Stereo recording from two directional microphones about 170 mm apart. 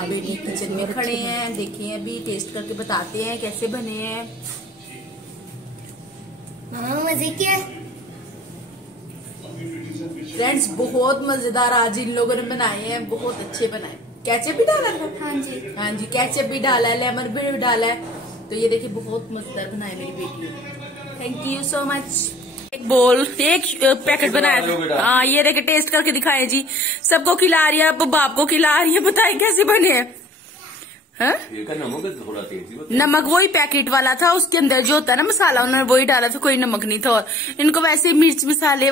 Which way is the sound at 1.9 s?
25° left (ahead or behind).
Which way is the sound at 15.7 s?
25° left (ahead or behind).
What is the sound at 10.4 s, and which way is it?
A woman's voice, 30° left (ahead or behind).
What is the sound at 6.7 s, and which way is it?
A woman's voice, 55° right (ahead or behind).